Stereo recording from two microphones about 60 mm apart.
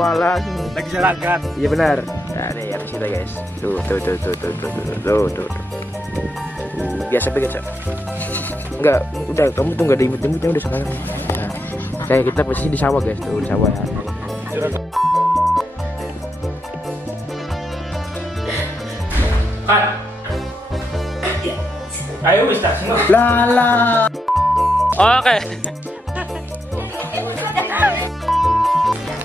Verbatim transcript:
Malah lagi jalan. Iya benar. Nah, nih habis kita guys. Tuh, tuh, tuh, tuh, tuh, tuh, tuh, tuh, tuh. Uh, biasa begitu. Enggak, udah kamu tuh enggak diimut-imutnya udah sekarang. Nah, kayak kita posisi di sawah guys, tuh di sawah ya. Kan. Ayo wis tak sino. Lala. Oke.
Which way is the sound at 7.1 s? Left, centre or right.
Left.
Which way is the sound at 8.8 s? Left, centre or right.
Left.